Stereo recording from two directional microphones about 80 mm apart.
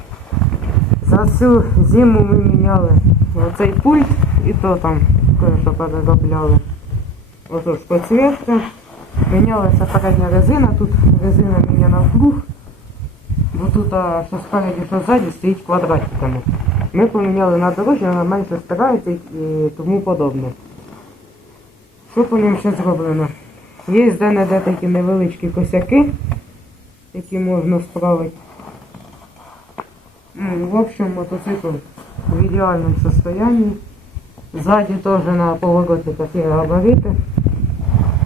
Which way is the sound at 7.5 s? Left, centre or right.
Left.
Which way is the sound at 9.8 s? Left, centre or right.
Centre.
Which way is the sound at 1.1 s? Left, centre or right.
Centre.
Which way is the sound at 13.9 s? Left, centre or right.
Centre.